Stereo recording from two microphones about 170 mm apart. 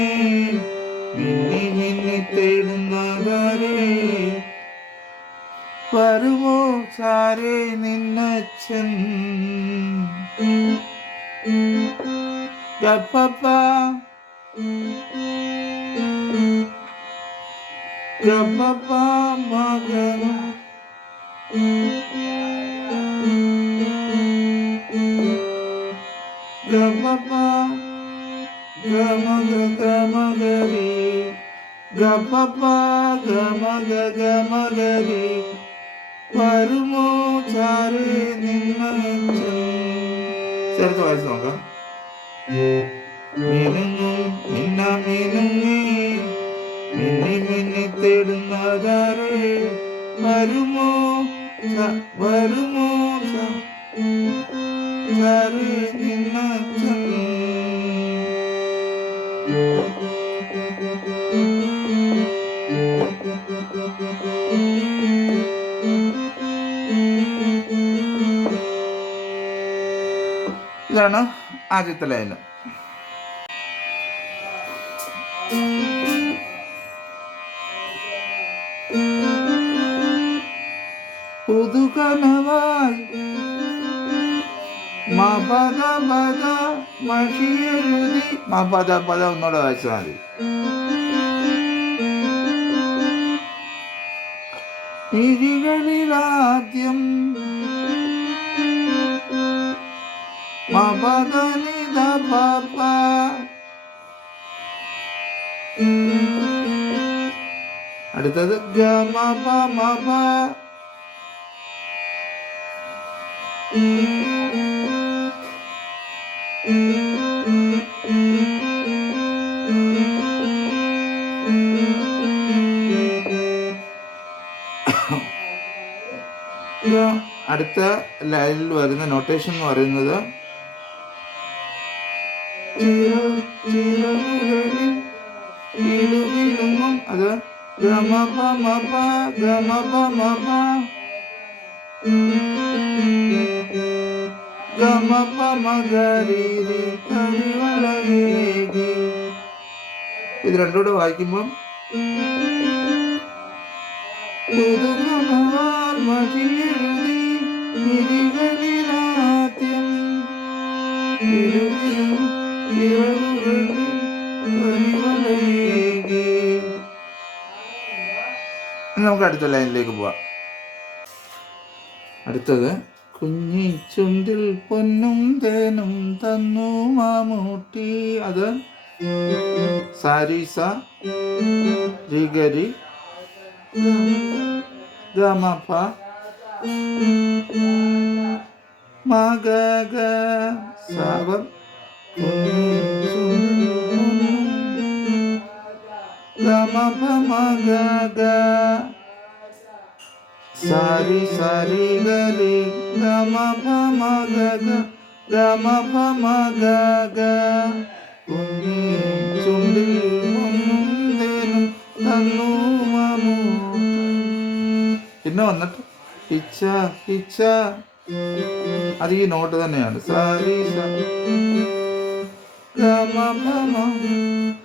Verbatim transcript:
മിന്നി മിന്നി തേടുന്നതാരേ വരുമോ ചാരേ നിന്നച്ഛൻ ഗപ്പപ്പ ഗപ്പപ്പ മകൻ ഗപ്പപ്പ ഗമഗ ഗമഗരി ഗപ്പപ്പ ഗമഗ ഗമഗരി വരുമോ ചാരേ നിന്നച്ഛൻ. ചേർത്ത് വായിച്ച് നോക്കാം. മിനുങ്ങും മിന്ന മിനുങ്ങി മിന്നി മിന്നി തേടുന്നതാരേ വരുമോ വരുമോ ചാരേ നിന്നച്ഛൻ. ഇതാണ് ആദ്യത്തെ ലൈന്. പുതുകനവായി മപദ പദ മഷിയെഴുതി മപദ പദ ഒന്നോടെ വായിച്ചാൽ മതി. മിഴികളിലാദ്യം മപദ നിധ പപ അടുത്തത് ഗമ പമപ അടുത്ത ലൈനിൽ വരുന്ന നൊട്ടേഷൻ എന്ന് പറയുന്നത് അത് ഗമ പമപ ഗമ പമപ ഗമ പമഗരി കരിവളകി. ഇത് രണ്ടോടെ വായിക്കുമ്പം പുതുകനവാൽ മഷിയെഴുതി മിഴികളിലാദ്യം കരിവളകി. നമുക്ക് അടുത്ത ലൈനിലേക്ക് പോവാം. അടുത്തത് കുഞ്ഞി ചുണ്ടിൽ പൊന്നും തേനും തന്നു മാമൂട്ടി. അത് സാരീസ രിഗരി ഗമപ മഗ സാവം ഗമപ മഗ സാരി സാരി ഗരി ഗമപ മഗ ഗമപ മഗ കുഞ്ഞി ചുണ്ടിൽ പൊന്നും തേനും തന്നു മാമൂട്ടി. പിന്നെ വന്നിട്ട് പിച്ച പിച്ച അത് ഈ നോട്ട് തന്നെയാണ്. സാരി ഗമ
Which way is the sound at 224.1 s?
65° left (ahead or behind).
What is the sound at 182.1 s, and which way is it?
Music, 25° left (ahead or behind).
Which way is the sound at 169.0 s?
15° left (ahead or behind).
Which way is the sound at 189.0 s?
25° left (ahead or behind).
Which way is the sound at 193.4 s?
Centre (ahead or behind).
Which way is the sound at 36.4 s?
30° left (ahead or behind).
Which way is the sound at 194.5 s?
35° left (ahead or behind).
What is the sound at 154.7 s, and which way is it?
Music, 30° left (ahead or behind).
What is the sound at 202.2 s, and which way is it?
Music, 25° left (ahead or behind).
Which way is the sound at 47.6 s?
40° left (ahead or behind).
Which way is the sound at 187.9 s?
65° left (ahead or behind).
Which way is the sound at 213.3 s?
65° left (ahead or behind).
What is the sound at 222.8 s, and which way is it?
Music, 25° left (ahead or behind).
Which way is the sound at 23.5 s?
20° left (ahead or behind).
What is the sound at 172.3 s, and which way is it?
Mantra, 30° left (ahead or behind).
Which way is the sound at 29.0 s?
30° left (ahead or behind).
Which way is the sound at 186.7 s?
35° right (ahead or behind).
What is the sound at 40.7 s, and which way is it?
Speech, 40° left (ahead or behind).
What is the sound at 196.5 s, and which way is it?
Music, 25° left (ahead or behind).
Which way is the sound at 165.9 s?
30° left (ahead or behind).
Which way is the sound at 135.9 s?
30° left (ahead or behind).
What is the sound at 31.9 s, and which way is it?
Mantra, 30° left (ahead or behind).